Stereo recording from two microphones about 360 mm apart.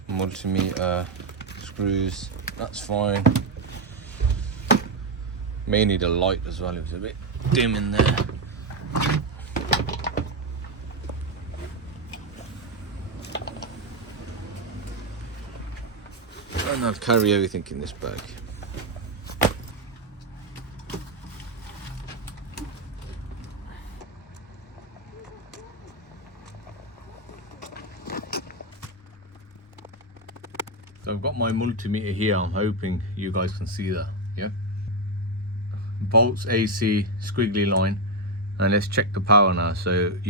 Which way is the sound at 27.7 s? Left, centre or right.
Left.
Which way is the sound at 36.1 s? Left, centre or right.
Right.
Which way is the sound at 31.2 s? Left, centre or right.
Right.